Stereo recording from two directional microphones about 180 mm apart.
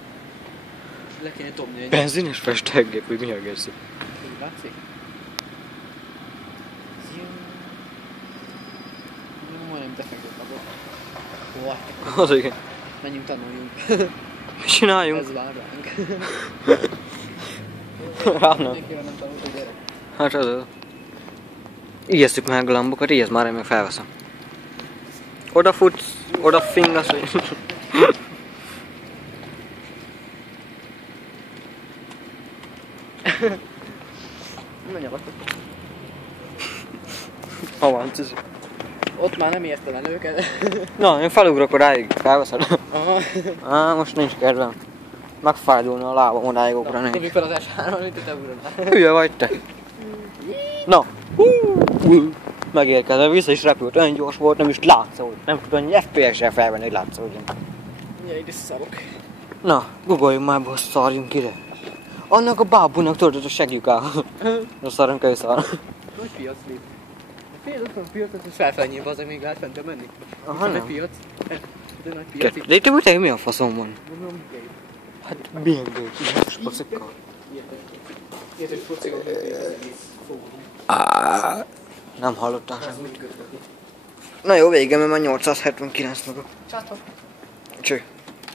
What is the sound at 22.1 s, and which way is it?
Speech, centre (ahead or behind).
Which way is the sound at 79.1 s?
20° left (ahead or behind).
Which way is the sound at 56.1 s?
30° right (ahead or behind).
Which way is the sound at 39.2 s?
45° right (ahead or behind).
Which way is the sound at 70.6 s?
30° right (ahead or behind).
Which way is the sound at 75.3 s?
30° right (ahead or behind).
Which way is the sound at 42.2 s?
20° right (ahead or behind).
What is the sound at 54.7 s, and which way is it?
Speech, 40° right (ahead or behind).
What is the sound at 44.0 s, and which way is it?
Speech, 15° right (ahead or behind).